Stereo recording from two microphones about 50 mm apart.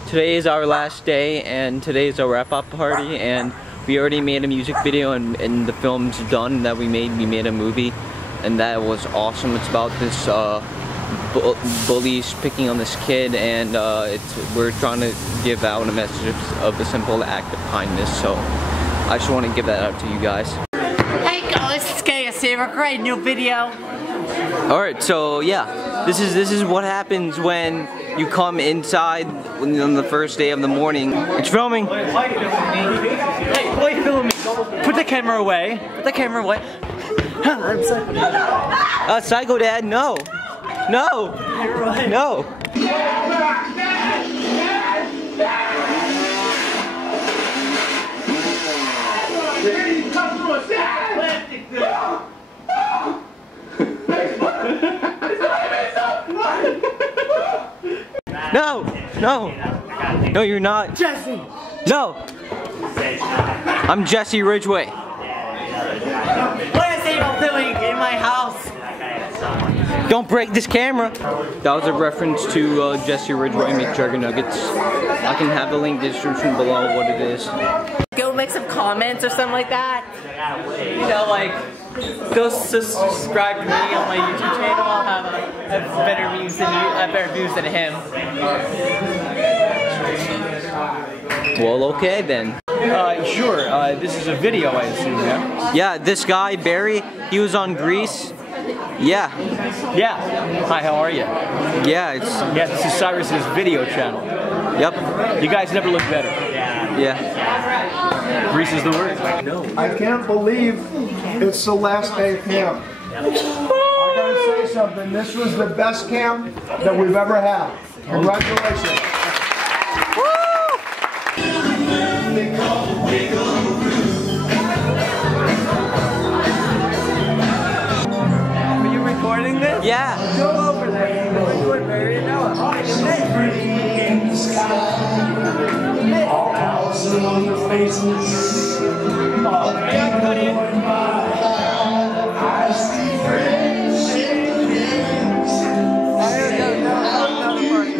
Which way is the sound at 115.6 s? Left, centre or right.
Centre.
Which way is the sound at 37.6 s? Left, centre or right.
Left.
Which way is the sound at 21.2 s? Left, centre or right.
Centre.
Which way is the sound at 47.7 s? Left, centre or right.
Left.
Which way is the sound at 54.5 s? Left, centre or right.
Left.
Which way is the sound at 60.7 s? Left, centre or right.
Right.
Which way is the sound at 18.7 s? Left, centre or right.
Right.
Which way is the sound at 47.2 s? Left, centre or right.
Left.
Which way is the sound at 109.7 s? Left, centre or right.
Left.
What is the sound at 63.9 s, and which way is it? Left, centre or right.
Speech, centre.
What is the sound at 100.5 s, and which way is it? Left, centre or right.
A man's voice, centre.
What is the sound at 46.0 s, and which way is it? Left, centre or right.
Vehicle, left.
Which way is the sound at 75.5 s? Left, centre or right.
Centre.